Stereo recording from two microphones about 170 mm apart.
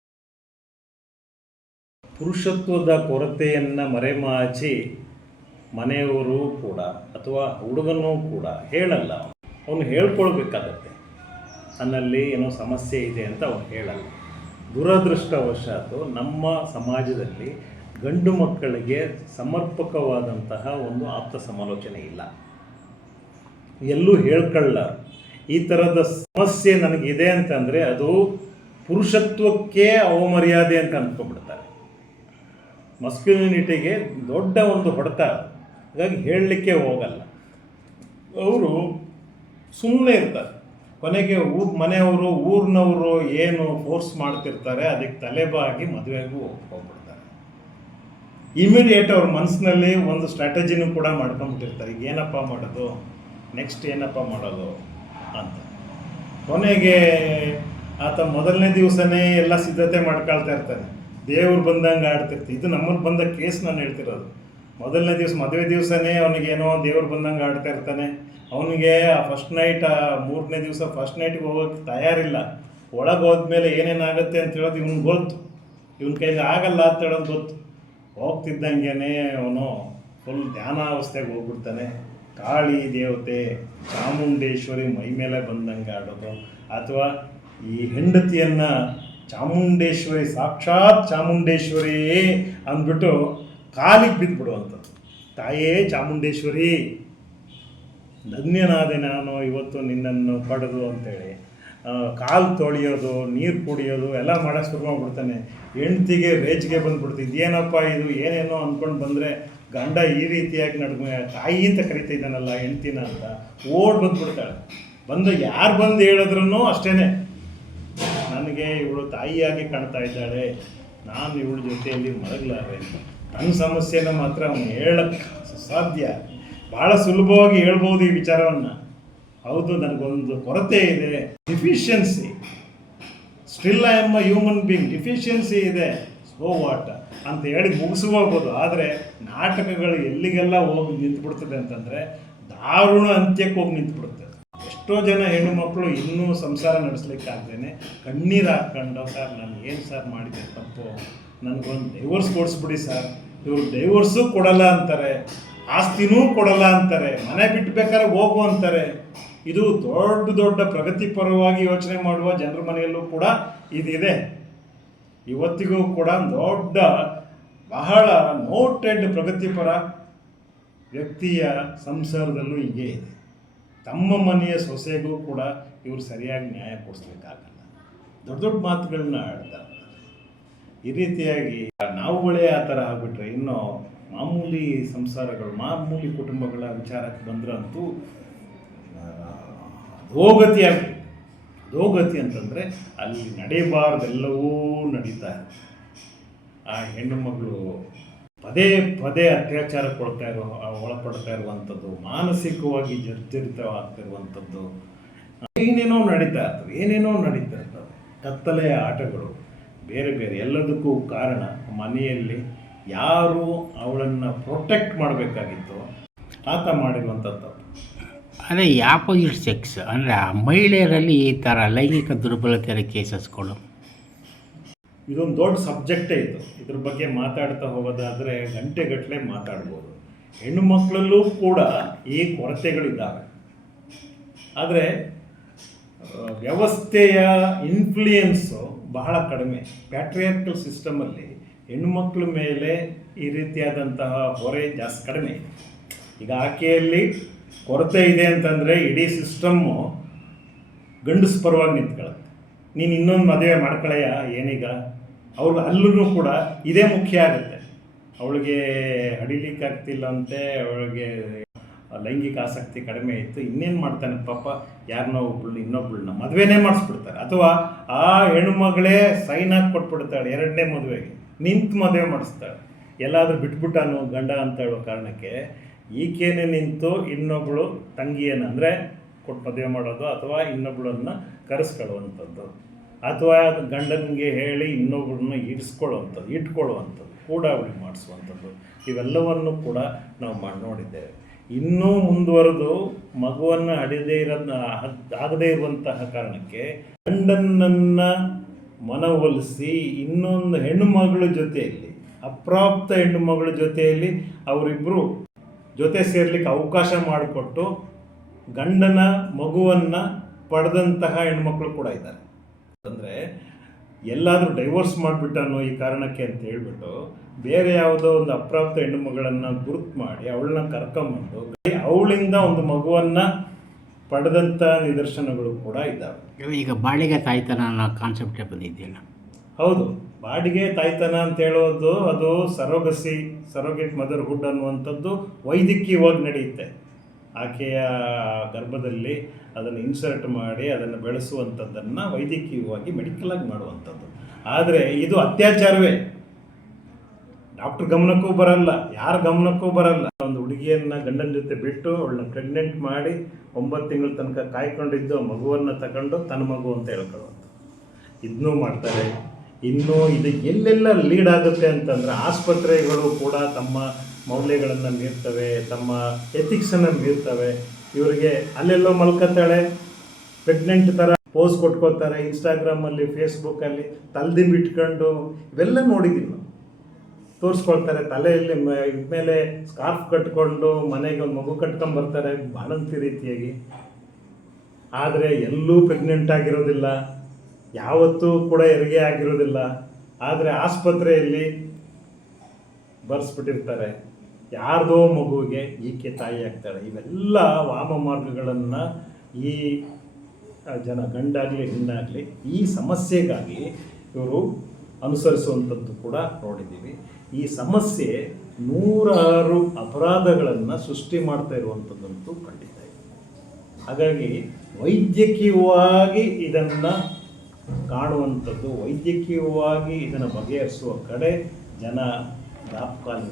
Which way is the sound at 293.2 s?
10° left (ahead or behind).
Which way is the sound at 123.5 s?
5° left (ahead or behind).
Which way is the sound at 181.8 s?
10° left (ahead or behind).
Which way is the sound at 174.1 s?
5° left (ahead or behind).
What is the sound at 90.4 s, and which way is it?
Speech, 15° left (ahead or behind).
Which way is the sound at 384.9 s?
5° left (ahead or behind).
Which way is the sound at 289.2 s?
10° left (ahead or behind).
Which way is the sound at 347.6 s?
5° left (ahead or behind).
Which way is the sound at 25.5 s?
10° left (ahead or behind).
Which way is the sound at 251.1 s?
10° left (ahead or behind).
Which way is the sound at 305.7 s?
10° left (ahead or behind).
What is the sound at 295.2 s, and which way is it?
A man's voice, 5° left (ahead or behind).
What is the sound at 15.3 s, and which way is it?
A man's voice, 5° left (ahead or behind).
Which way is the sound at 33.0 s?
5° left (ahead or behind).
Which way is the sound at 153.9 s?
5° left (ahead or behind).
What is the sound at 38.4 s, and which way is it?
A man's voice, 5° left (ahead or behind).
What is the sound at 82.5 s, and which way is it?
Mantra, 15° left (ahead or behind).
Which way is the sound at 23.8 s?
5° left (ahead or behind).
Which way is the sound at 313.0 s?
10° left (ahead or behind).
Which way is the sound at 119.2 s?
5° left (ahead or behind).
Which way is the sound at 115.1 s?
5° left (ahead or behind).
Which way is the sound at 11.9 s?
5° left (ahead or behind).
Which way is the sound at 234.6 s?
10° left (ahead or behind).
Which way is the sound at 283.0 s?
5° left (ahead or behind).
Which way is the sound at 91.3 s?
5° left (ahead or behind).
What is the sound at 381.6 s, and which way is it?
A man's voice, 10° left (ahead or behind).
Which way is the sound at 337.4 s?
5° left (ahead or behind).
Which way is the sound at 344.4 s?
5° left (ahead or behind).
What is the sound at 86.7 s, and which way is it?
Mantra, 15° left (ahead or behind).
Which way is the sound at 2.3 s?
5° left (ahead or behind).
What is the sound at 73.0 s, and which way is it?
A man's voice, 5° left (ahead or behind).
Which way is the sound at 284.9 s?
5° left (ahead or behind).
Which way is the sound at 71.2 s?
20° left (ahead or behind).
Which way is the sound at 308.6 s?
5° left (ahead or behind).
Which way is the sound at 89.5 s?
15° left (ahead or behind).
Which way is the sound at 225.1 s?
10° left (ahead or behind).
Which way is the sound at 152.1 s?
Centre (ahead or behind).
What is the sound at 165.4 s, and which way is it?
A man's voice, centre (ahead or behind).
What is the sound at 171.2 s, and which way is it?
A man's voice, centre (ahead or behind).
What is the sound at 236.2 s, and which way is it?
A man's voice, 10° left (ahead or behind).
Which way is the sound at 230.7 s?
10° left (ahead or behind).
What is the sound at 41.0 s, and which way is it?
A man's voice, 5° left (ahead or behind).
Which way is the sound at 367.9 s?
5° left (ahead or behind).